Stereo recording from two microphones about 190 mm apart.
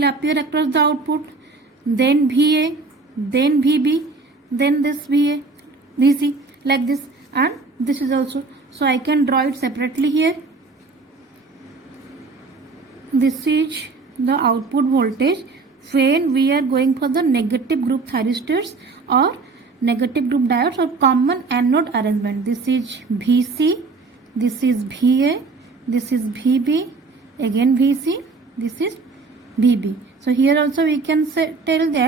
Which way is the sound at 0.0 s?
65° right (ahead or behind).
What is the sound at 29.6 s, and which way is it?
A woman's voice, 65° right (ahead or behind).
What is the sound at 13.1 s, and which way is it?
A woman's voice, 70° right (ahead or behind).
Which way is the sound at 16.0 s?
60° right (ahead or behind).